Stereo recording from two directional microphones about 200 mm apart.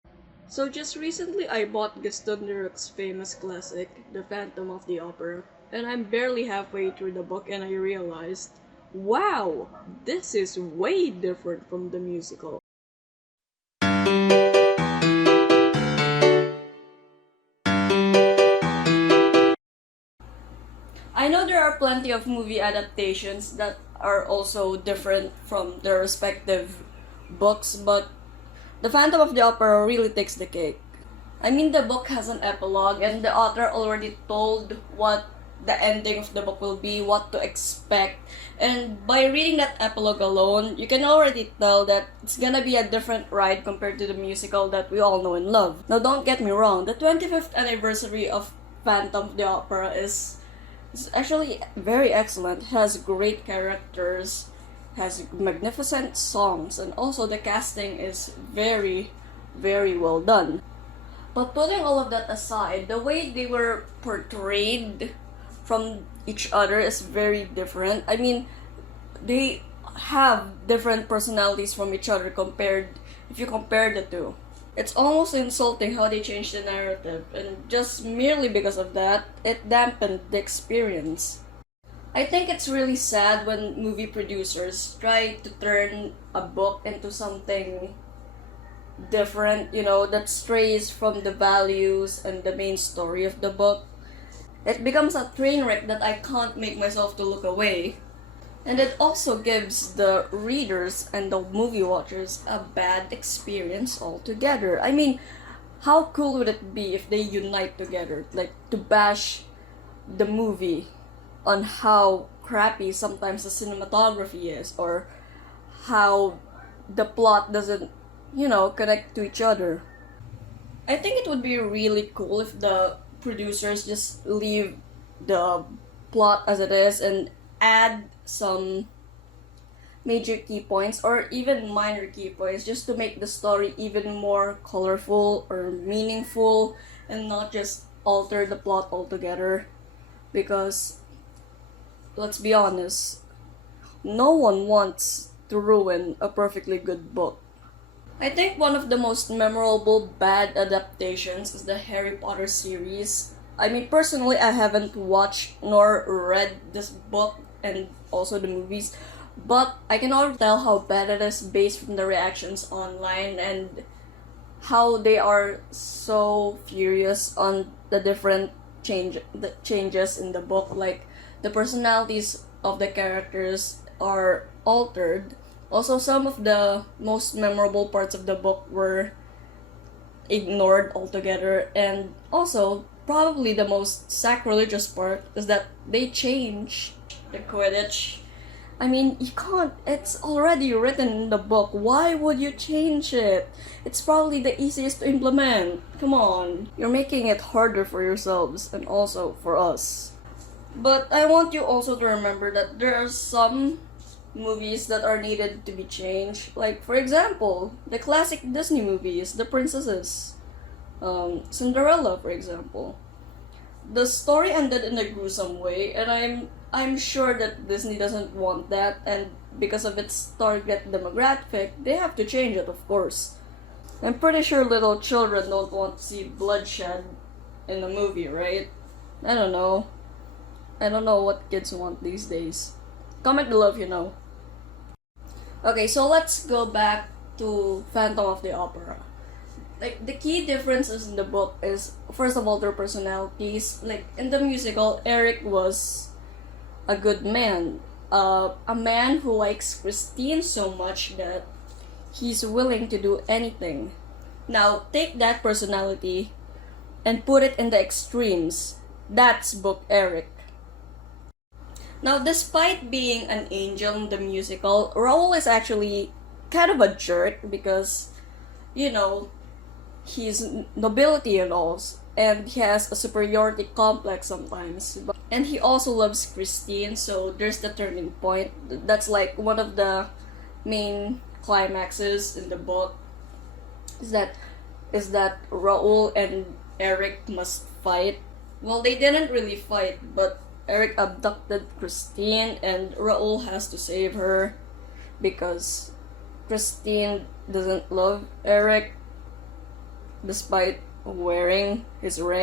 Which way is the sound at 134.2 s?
35° right (ahead or behind).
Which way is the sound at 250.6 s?
35° right (ahead or behind).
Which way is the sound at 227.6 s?
30° right (ahead or behind).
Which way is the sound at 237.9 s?
20° right (ahead or behind).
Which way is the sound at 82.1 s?
25° right (ahead or behind).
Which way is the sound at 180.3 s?
25° right (ahead or behind).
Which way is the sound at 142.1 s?
25° right (ahead or behind).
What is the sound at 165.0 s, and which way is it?
Speech, 15° right (ahead or behind).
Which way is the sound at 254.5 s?
35° right (ahead or behind).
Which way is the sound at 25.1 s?
15° right (ahead or behind).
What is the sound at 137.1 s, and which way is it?
Speech, 35° right (ahead or behind).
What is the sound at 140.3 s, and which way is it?
Speech, 15° right (ahead or behind).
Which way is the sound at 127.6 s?
35° right (ahead or behind).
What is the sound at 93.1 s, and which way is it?
A woman's voice, 25° right (ahead or behind).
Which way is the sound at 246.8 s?
20° right (ahead or behind).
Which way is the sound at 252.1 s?
20° right (ahead or behind).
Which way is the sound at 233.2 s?
20° right (ahead or behind).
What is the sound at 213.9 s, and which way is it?
A woman's voice, 25° right (ahead or behind).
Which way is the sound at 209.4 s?
20° right (ahead or behind).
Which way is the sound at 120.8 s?
30° right (ahead or behind).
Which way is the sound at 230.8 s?
20° right (ahead or behind).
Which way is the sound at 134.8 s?
20° right (ahead or behind).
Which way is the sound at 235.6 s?
20° right (ahead or behind).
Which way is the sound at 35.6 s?
20° right (ahead or behind).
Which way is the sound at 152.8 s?
20° right (ahead or behind).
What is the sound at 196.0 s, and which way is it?
Speech, 35° right (ahead or behind).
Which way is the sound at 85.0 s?
35° right (ahead or behind).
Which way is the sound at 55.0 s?
20° right (ahead or behind).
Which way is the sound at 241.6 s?
20° right (ahead or behind).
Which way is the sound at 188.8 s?
20° right (ahead or behind).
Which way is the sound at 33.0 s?
5° right (ahead or behind).